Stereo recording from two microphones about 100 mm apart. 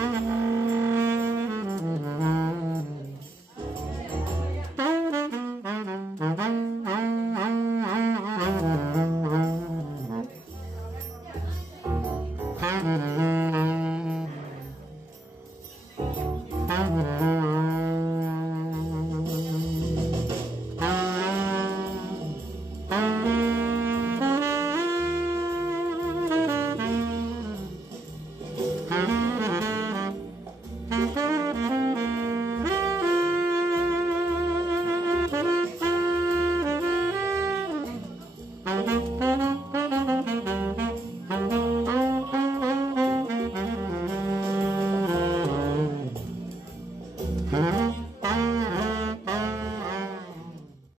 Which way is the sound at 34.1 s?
25° right (ahead or behind).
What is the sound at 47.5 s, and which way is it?
Saxophone, 40° right (ahead or behind).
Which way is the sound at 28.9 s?
25° right (ahead or behind).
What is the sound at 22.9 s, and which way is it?
Saxophone, 25° right (ahead or behind).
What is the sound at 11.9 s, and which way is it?
Saxophone, 25° right (ahead or behind).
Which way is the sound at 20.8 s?
25° right (ahead or behind).